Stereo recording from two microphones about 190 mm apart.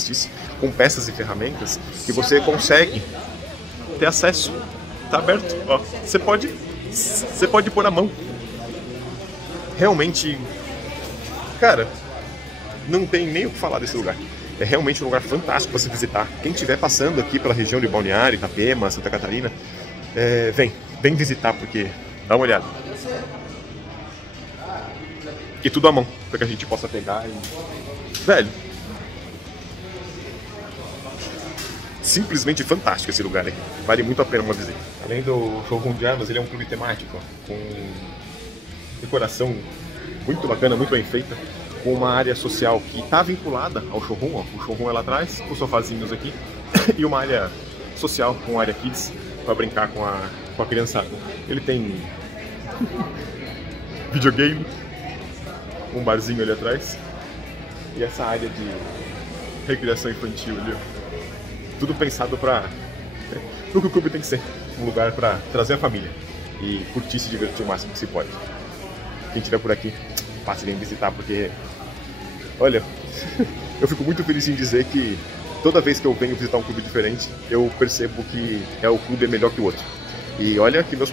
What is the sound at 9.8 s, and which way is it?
Speech, 15° right (ahead or behind).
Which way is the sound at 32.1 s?
10° right (ahead or behind).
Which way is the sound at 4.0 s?
10° right (ahead or behind).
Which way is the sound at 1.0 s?
15° right (ahead or behind).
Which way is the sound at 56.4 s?
10° right (ahead or behind).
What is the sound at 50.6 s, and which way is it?
Speech, 25° right (ahead or behind).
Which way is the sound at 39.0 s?
15° right (ahead or behind).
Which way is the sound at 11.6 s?
15° right (ahead or behind).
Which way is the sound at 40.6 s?
20° right (ahead or behind).